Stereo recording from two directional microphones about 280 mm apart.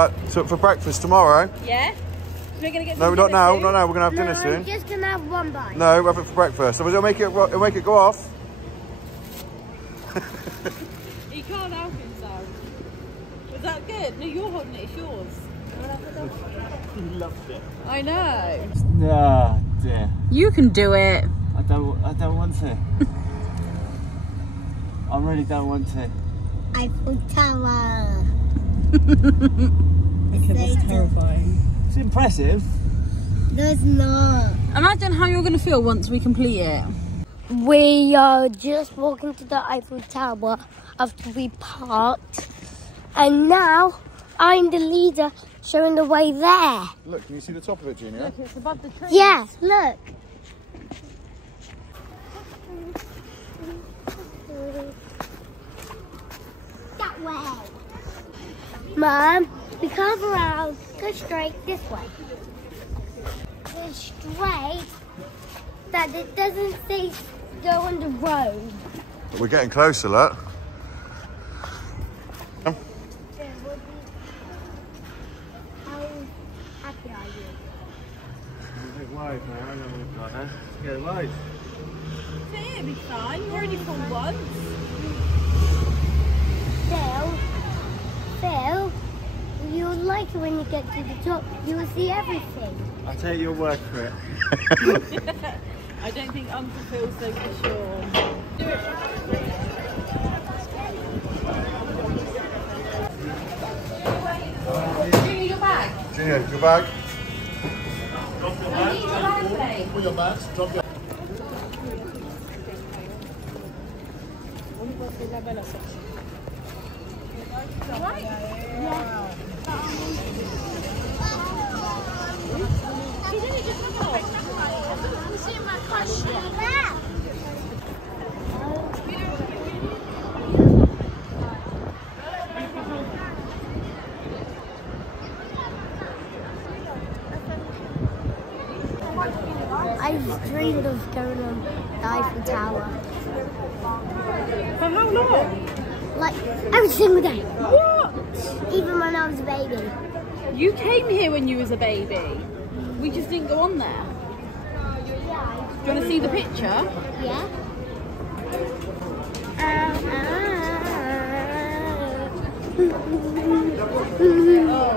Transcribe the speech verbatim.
So for breakfast tomorrow? Yeah. So we're gonna get no, not now. Not now. We're gonna have no, dinner soon. I'm just gonna have one bite. No, we'll have it for breakfast. So it'll make it. It'll make it go off. He can't help himself. Was that good? No, you're holding it. It's yours. He loves it. I know. Ah, dear. You can do it. I don't. I don't want to. I really don't want to. Eiffel Tower. Okay, that's terrifying. It's impressive. No, it's not. Imagine how you're going to feel once we complete it. We are just walking to the Eiffel Tower after we parked. And now I'm the leader showing the way there. Look, can you see the top of it, Junior? Look, it's above the trees. Yeah, look. That way. Mum, we curve around, go straight this way. Go straight, that it doesn't say go on the road. We're getting closer, look. How happy are you? A bit wide now, I know we've got it. Go wide. It'll be fine, you've already come once. Phil, Phil, you'll like it when you get to the top. You will see everything. I'll take your word for it. I don't think Uncle Phil's so for sure. Do it. Junior, your bag. Junior, your bag. Drop your bag. Put your bags. Drop your. Right? Yeah. I've dreamed of going on the Eiffel Tower. For how long? Like every single day. What? Even when I was a baby. You came here when you was a baby. We just didn't go on there. Do you want to see the picture? Yeah. Uh, uh, uh. Oh.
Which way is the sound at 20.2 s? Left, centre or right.
Centre.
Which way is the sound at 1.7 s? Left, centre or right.
Left.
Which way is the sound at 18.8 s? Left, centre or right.
Centre.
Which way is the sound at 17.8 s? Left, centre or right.
Left.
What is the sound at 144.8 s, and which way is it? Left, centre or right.
A woman's voice, left.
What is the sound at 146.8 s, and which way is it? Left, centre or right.
Speech, centre.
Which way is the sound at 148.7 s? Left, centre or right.
Centre.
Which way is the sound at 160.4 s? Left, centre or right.
Centre.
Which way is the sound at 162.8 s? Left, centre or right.
Centre.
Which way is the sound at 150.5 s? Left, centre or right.
Left.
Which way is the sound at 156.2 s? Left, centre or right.
Left.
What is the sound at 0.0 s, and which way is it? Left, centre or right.
Speech, centre.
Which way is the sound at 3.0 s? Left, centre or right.
Centre.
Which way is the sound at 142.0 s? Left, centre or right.
Centre.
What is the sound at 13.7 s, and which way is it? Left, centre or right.
Speech, left.